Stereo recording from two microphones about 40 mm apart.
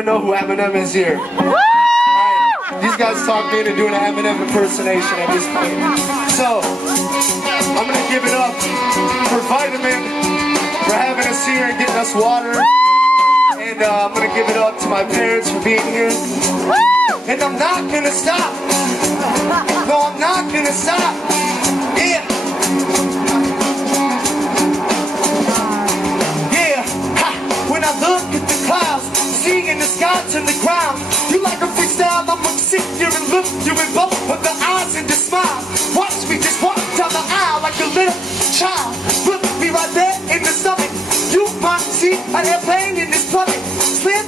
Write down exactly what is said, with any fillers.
know who Eminem is here. Right. These guys talked me into doing an Eminem impersonation at this point. So, I'm gonna give it up for Vitamin for having us here and getting us water. And uh, I'm gonna give it up to my parents for being here. And I'm not gonna stop. No, I'm not gonna stop. Yeah. Yeah. Ha. When I look at the clouds, seeing the sky to the ground, you like a freestyle, I'm gonna sit here and look you in both of the eyes and just smile. Watch me just walk down the aisle like a little child. Look me right there in the stomach. You might see an airplane in this plummet.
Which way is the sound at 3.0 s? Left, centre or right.
Centre.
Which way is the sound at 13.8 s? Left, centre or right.
Centre.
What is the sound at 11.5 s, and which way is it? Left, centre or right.
Speech, centre.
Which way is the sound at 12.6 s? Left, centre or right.
Left.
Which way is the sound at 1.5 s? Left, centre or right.
Centre.